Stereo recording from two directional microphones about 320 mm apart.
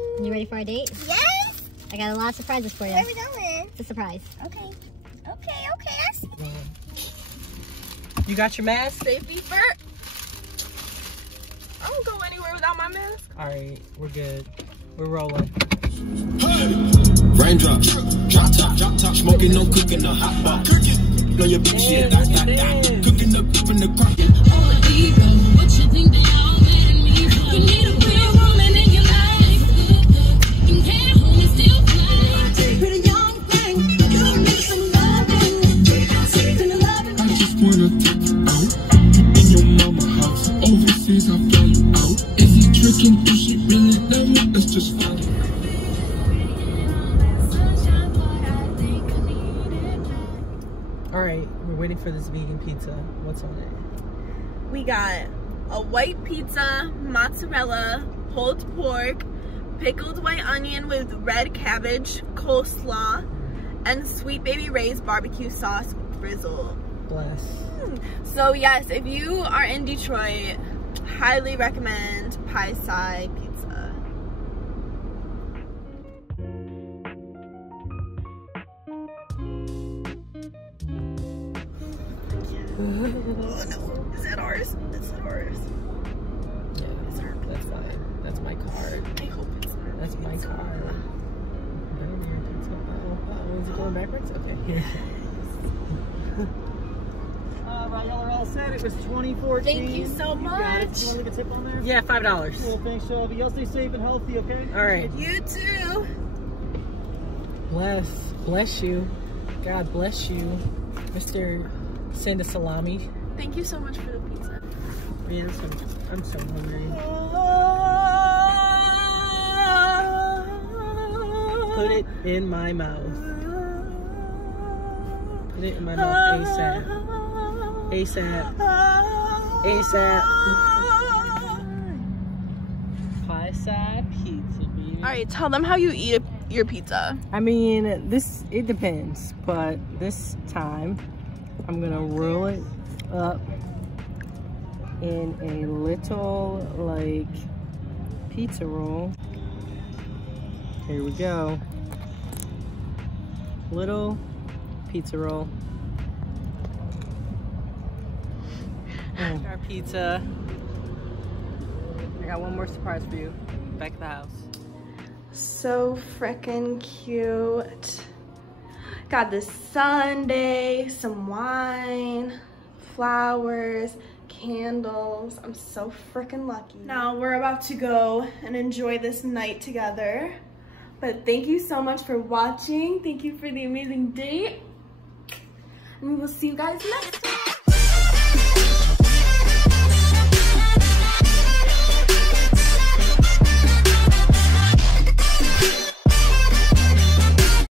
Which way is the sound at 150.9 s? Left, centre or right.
Left.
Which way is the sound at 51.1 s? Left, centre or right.
Centre.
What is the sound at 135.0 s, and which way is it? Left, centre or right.
Speech, centre.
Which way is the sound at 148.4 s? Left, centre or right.
Centre.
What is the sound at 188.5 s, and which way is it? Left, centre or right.
Music, centre.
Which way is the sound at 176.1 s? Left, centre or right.
Centre.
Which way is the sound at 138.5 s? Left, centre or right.
Right.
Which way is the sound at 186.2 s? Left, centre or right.
Centre.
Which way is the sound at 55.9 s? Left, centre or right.
Centre.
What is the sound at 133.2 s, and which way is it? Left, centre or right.
Speech, left.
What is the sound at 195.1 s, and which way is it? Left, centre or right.
Music, centre.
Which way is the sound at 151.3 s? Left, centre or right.
Centre.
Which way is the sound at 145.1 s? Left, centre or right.
Centre.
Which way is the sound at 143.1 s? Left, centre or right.
Centre.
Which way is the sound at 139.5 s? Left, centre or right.
Centre.